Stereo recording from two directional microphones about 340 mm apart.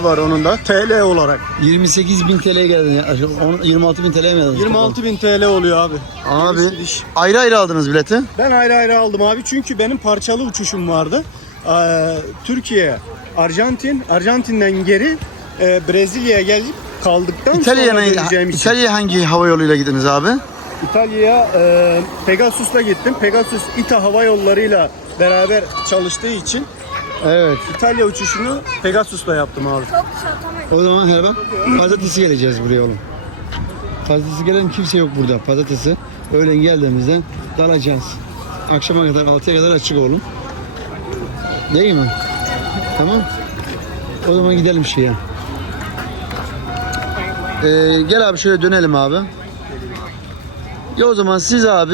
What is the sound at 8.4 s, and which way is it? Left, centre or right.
Speech, left.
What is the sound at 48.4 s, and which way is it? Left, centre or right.
A man's voice, centre.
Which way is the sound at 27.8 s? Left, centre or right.
Left.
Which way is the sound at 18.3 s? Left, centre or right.
Left.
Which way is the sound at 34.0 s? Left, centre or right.
Right.